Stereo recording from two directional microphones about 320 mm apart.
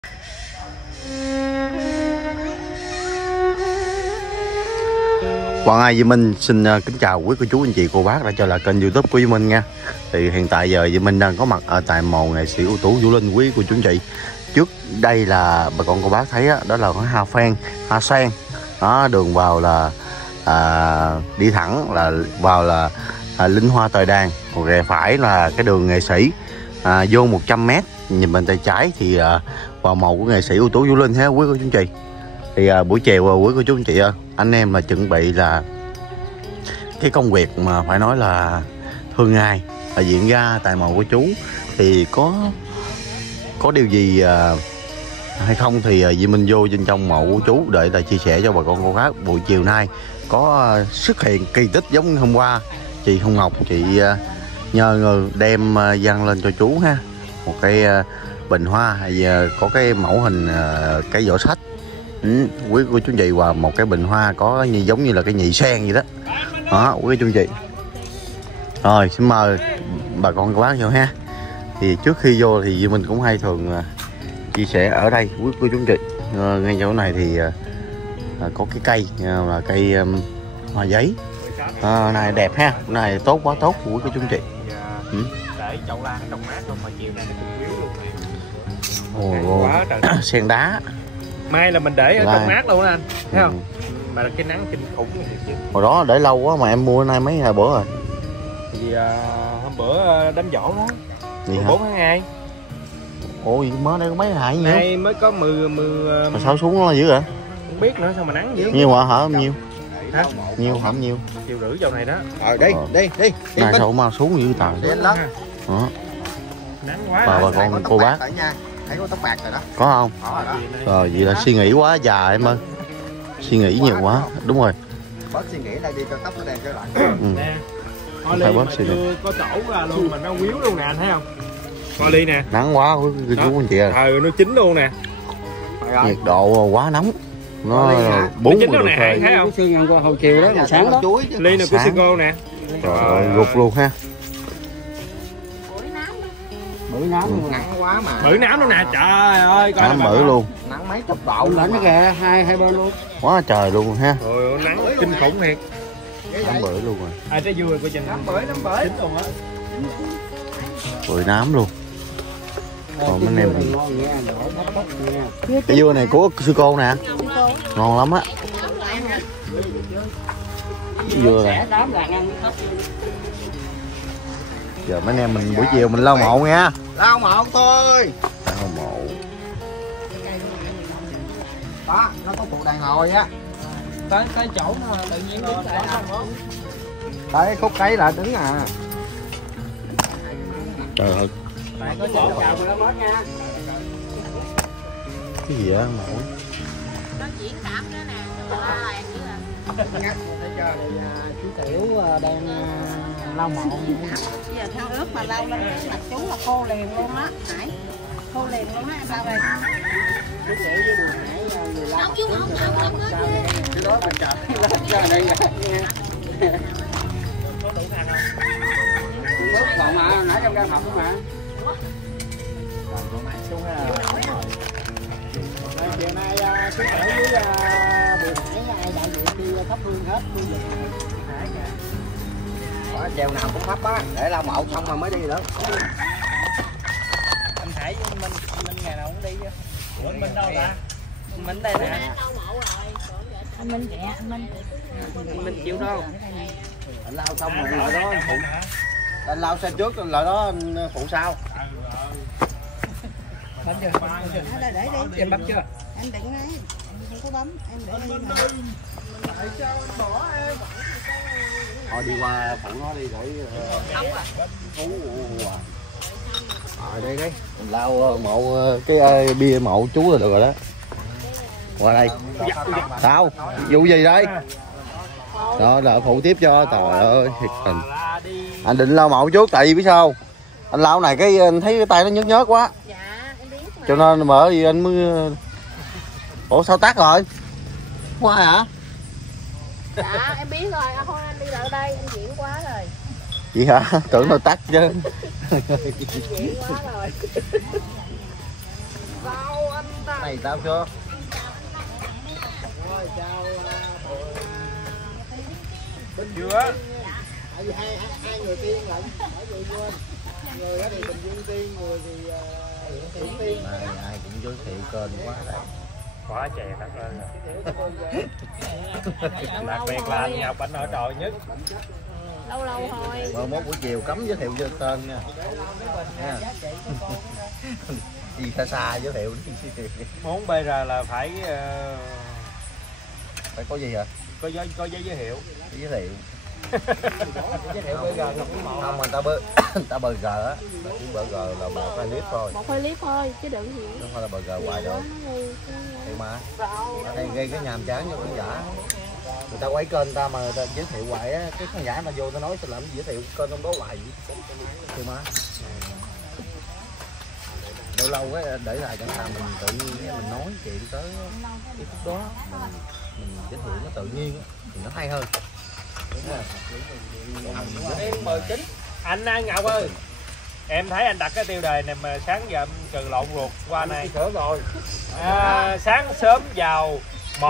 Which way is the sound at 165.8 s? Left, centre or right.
Centre.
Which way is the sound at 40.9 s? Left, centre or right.
Right.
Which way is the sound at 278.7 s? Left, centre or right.
Centre.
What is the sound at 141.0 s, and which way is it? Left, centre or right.
Speech, right.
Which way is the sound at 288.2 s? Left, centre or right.
Centre.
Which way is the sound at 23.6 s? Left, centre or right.
Centre.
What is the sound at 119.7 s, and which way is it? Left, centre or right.
Speech, centre.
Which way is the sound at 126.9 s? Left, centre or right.
Right.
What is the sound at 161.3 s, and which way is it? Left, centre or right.
Speech, centre.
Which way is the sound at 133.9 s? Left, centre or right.
Right.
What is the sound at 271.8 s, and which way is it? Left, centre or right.
Speech, right.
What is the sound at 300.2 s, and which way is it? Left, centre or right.
Speech, centre.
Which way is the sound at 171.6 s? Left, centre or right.
Left.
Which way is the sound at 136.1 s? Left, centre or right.
Centre.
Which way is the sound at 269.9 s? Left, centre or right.
Centre.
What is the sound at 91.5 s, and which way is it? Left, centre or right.
Speech, right.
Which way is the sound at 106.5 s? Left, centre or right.
Centre.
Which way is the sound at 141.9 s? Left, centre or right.
Right.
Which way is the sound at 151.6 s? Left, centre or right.
Right.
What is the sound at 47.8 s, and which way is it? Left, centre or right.
Speech, centre.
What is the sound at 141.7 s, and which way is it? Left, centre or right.
Speech, centre.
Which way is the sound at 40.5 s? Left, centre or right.
Right.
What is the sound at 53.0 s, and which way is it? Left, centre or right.
Speech, centre.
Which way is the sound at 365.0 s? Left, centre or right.
Centre.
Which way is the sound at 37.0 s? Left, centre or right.
Centre.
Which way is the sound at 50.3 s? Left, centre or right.
Right.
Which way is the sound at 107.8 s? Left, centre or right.
Right.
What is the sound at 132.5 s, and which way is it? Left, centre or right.
Speech, centre.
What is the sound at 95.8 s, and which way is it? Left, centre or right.
Speech, centre.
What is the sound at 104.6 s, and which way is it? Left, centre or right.
Speech, right.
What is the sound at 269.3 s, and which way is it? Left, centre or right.
Speech, right.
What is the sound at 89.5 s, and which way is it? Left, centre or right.
Speech, right.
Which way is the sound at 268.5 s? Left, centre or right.
Centre.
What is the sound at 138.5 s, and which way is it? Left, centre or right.
Speech, right.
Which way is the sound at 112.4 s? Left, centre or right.
Left.